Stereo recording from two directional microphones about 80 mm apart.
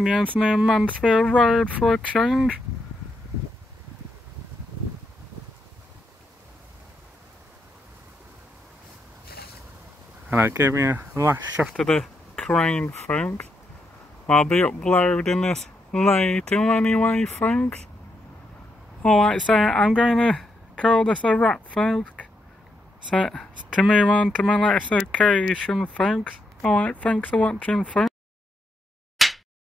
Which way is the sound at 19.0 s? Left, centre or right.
Centre.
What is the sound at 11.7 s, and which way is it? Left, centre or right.
Speech, centre.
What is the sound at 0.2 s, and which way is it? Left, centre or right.
Speech, centre.